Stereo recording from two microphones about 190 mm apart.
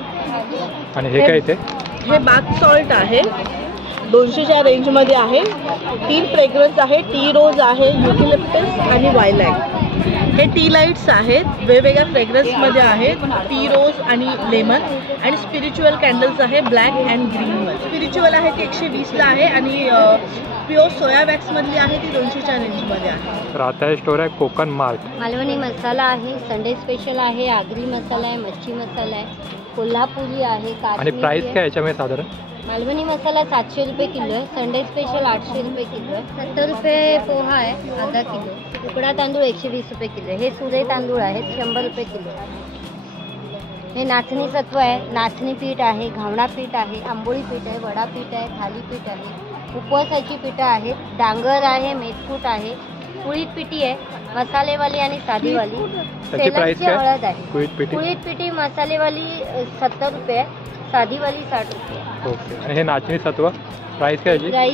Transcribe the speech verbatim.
आणि हे काय ते? हे बाथ सॉल्ट आहे, दोनशेच्या रेंजमध्ये आहे. तीन फ्रेग्रन्स आहे, टी रोज आहे, युकॅलिप्टस आणि वायलॅक. हे टी लाईट्स आहेत, वेगवेगळ्या फ्रेग्रन्समध्ये आहेत, टी रोज आणि लेमन. आणि स्पिरिच्युअल कॅन्डल्स आहे ब्लॅक अँड ग्रीनमध्ये. स्पिरिच्युअल आहे ती एकशे वीसला आहे आणि प्युअर सोया वॅक्समधली आहे ती दोनशेच्या रेंजमध्ये आहे. तर आता हे स्टोर आहे कोकण मार्ट. मालवणी मसाला आहे, संडे स्पेशल आहे, आगरी मसाला आहे, मच्छी मसाला आहे, कोल्हापुरी आहे. आणि प्राइस काय याच्यामध्ये साधारण? मालवणी मसाला सातशे रुपये किलो आहे, संडे स्पेशल आठशे रुपये किलो आहे, सत्तर रुपये पोहा आहे अर्धा किलो, उकडा तांदूळ एकशे वीस रुपये किलो आहे. हे सुरे तांदूळ आहेत शंभर रुपये किलो. हे नाचणी सत्व आहे, नाचणी पीठ आहे, घावणा पीठ आहे, आंबोळी पीठ आहे, वडा पीठ आहे, थालीपीठ आहे, उपवासाची पिठं आहेत, डांगर आहे, मेथकूट आहे, कुळीत पिठी आहे, मसालेवाली आणि साधीवाली. सेलमची हळद आहे. कुळीत पिठी मसालेवाली सत्तर रुपये, साधीवाली साठ रुपये. ओके. आणि हे नाचणी सत्व प्राइस काय?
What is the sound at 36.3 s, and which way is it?
Speech, 45° left (ahead or behind).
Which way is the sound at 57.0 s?
15° right (ahead or behind).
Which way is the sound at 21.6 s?
65° right (ahead or behind).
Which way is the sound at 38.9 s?
35° left (ahead or behind).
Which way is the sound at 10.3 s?
65° right (ahead or behind).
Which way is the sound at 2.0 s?
60° right (ahead or behind).